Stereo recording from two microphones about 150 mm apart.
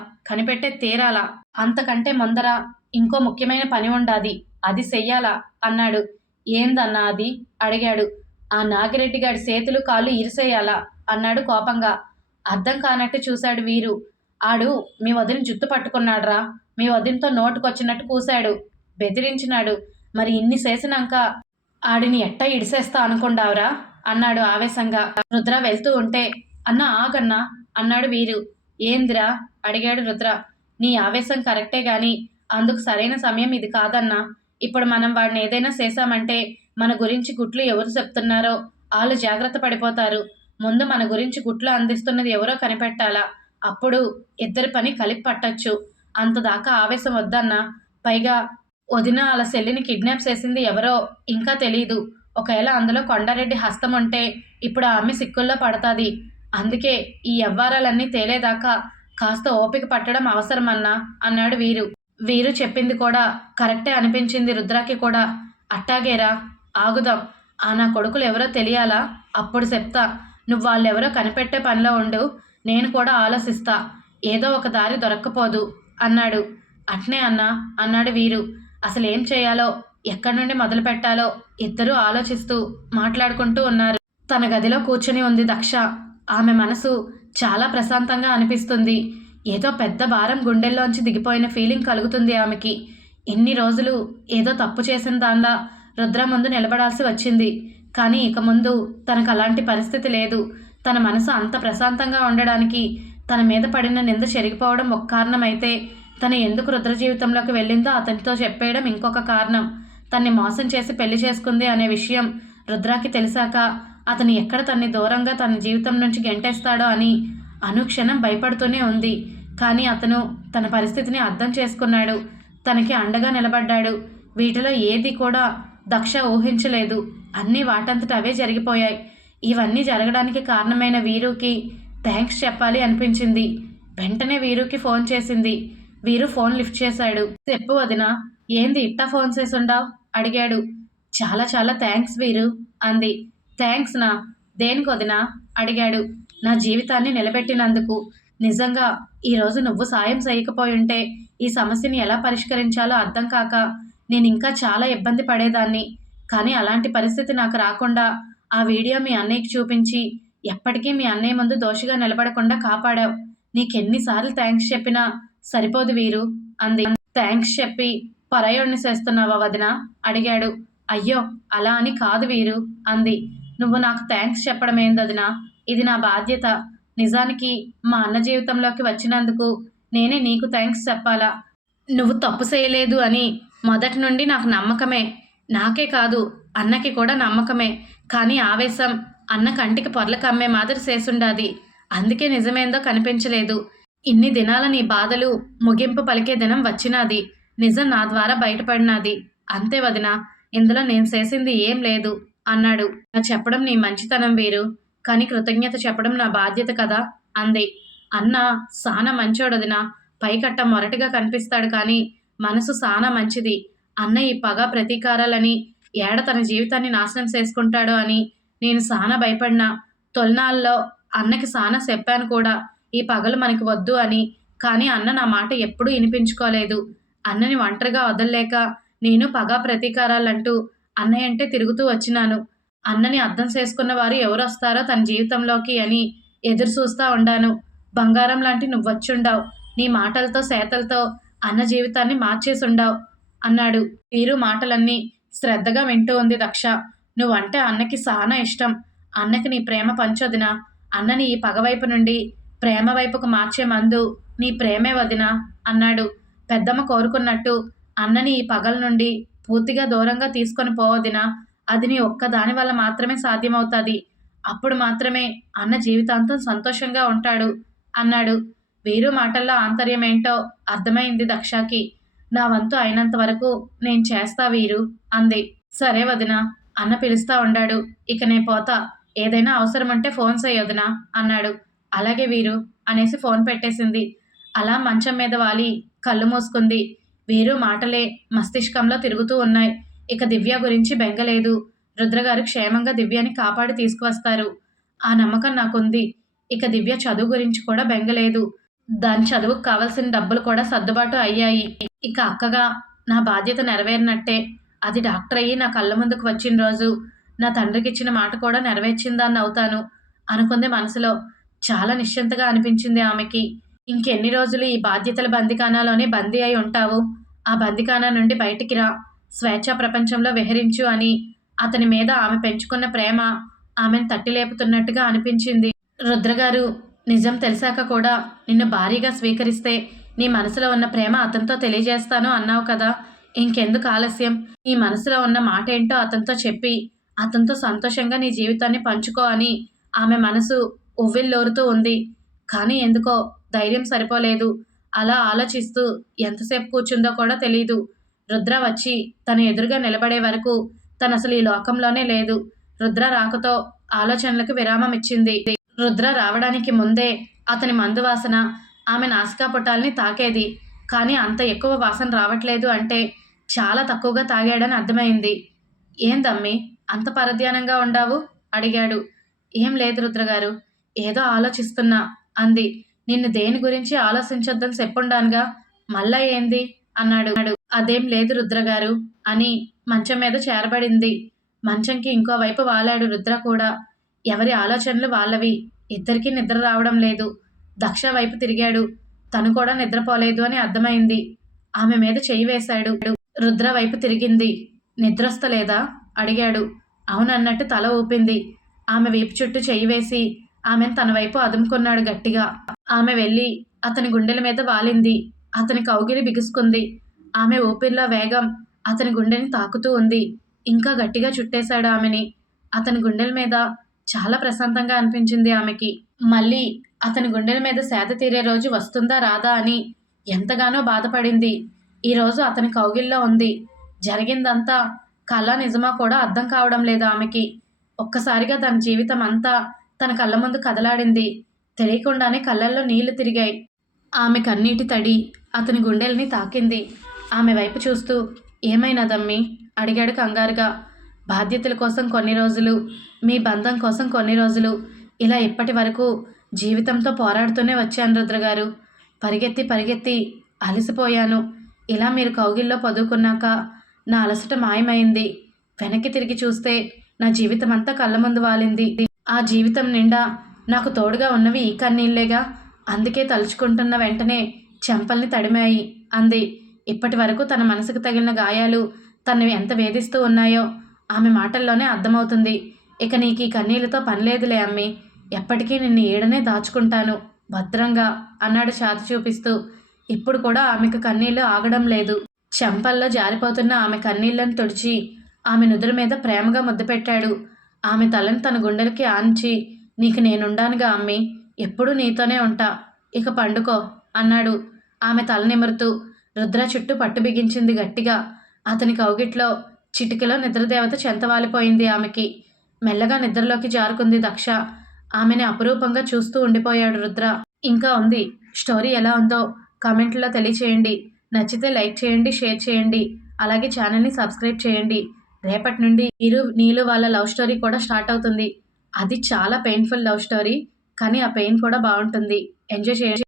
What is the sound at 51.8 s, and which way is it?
A woman's voice, 45° right (ahead or behind).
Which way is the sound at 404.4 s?
15° right (ahead or behind).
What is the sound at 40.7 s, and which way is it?
A woman's voice, 15° right (ahead or behind).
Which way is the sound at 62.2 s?
10° right (ahead or behind).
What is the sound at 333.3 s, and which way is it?
A woman's voice, 10° right (ahead or behind).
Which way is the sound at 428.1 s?
15° right (ahead or behind).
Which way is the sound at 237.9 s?
15° right (ahead or behind).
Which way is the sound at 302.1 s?
15° right (ahead or behind).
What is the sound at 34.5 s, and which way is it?
A woman's voice, 10° right (ahead or behind).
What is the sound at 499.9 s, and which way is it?
Speech, 15° right (ahead or behind).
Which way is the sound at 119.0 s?
15° right (ahead or behind).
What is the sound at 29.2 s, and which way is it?
A woman's voice, 50° right (ahead or behind).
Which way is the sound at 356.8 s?
15° right (ahead or behind).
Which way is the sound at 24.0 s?
15° right (ahead or behind).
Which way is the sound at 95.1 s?
15° right (ahead or behind).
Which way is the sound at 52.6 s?
10° right (ahead or behind).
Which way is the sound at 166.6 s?
15° right (ahead or behind).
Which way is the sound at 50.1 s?
10° right (ahead or behind).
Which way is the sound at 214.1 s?
10° right (ahead or behind).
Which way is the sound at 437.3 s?
15° right (ahead or behind).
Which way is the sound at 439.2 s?
10° right (ahead or behind).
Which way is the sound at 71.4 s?
15° right (ahead or behind).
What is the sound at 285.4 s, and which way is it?
A woman's voice, 15° right (ahead or behind).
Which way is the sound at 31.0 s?
15° right (ahead or behind).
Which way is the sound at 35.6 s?
15° right (ahead or behind).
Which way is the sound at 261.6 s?
15° right (ahead or behind).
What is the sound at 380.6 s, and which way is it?
A woman's voice, 15° right (ahead or behind).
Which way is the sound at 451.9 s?
15° right (ahead or behind).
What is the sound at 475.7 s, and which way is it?
A woman's voice, 15° right (ahead or behind).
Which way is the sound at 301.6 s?
45° right (ahead or behind).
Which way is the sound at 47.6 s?
15° right (ahead or behind).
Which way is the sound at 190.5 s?
10° right (ahead or behind).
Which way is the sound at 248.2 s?
20° right (ahead or behind).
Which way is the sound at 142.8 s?
15° right (ahead or behind).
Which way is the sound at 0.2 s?
15° right (ahead or behind).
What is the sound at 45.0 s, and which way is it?
A woman's voice, 10° right (ahead or behind).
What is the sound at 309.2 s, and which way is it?
A woman's voice, 15° right (ahead or behind).